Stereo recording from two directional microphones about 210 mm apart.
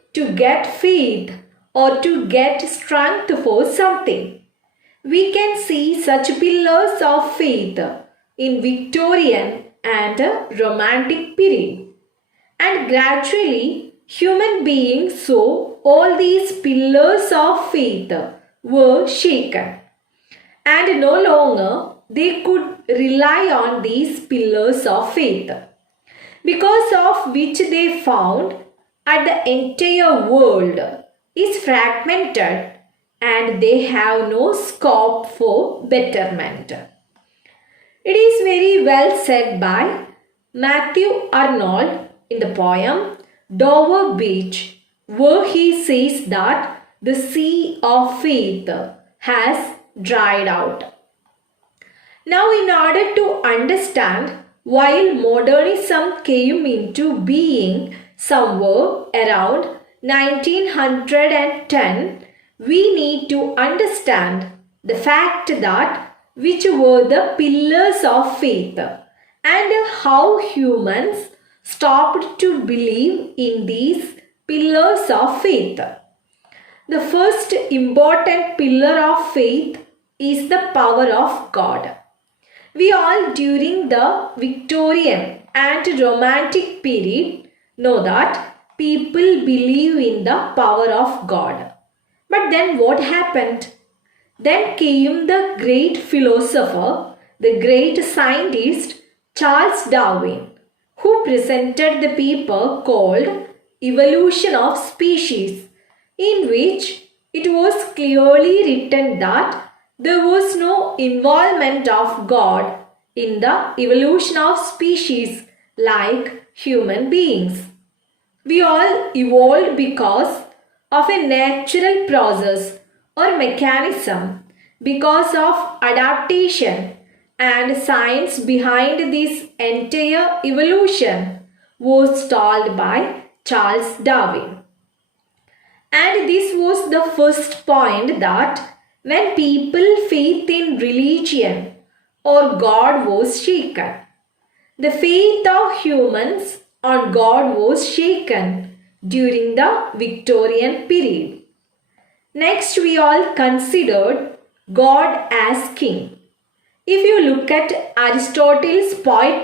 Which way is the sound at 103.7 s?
45° right (ahead or behind).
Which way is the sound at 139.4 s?
45° right (ahead or behind).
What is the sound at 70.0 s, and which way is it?
A woman's voice, 45° right (ahead or behind).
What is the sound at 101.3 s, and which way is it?
A woman's voice, 45° right (ahead or behind).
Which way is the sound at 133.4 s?
45° right (ahead or behind).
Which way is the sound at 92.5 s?
45° right (ahead or behind).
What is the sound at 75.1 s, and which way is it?
A woman's voice, 50° right (ahead or behind).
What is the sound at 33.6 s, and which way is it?
A woman's voice, 45° right (ahead or behind).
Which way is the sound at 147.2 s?
45° right (ahead or behind).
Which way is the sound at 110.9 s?
45° right (ahead or behind).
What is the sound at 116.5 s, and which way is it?
A woman's voice, 45° right (ahead or behind).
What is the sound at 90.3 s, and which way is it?
A woman's voice, 45° right (ahead or behind).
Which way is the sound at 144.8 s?
45° right (ahead or behind).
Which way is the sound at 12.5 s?
50° right (ahead or behind).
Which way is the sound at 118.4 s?
45° right (ahead or behind).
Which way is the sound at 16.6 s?
50° right (ahead or behind).